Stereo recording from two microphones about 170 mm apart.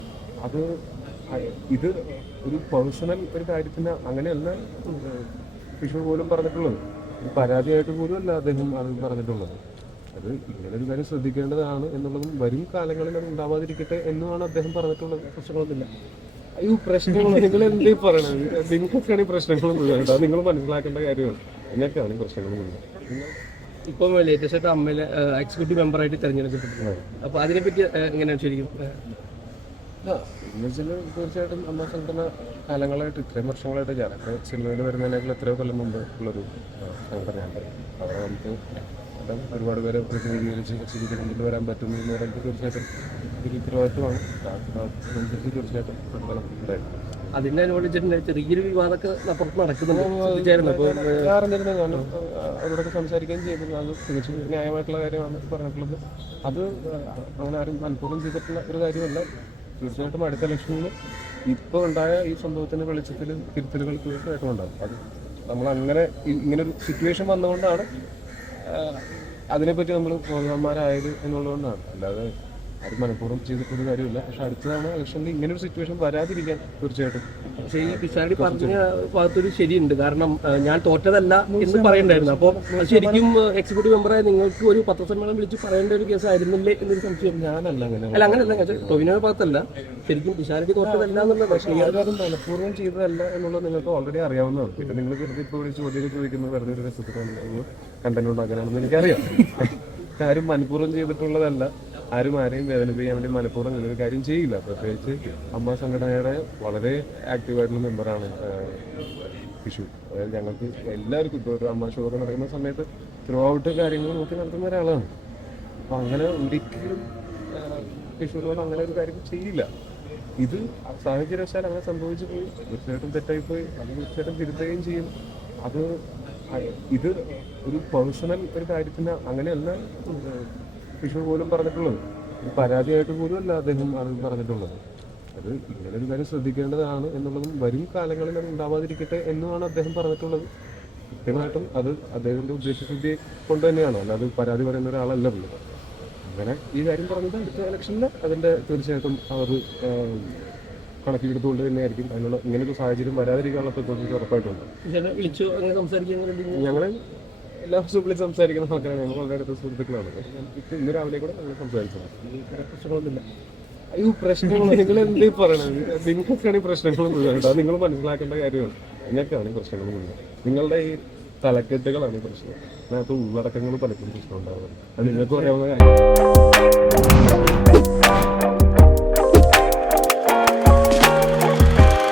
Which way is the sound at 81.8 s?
85° right.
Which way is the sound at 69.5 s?
Centre (ahead or behind).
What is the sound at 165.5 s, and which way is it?
Speech, 5° right (ahead or behind).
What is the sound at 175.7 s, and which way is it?
Music, centre (ahead or behind).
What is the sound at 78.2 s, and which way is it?
Speech, 80° right.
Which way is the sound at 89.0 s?
90° right.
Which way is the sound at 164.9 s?
30° right (ahead or behind).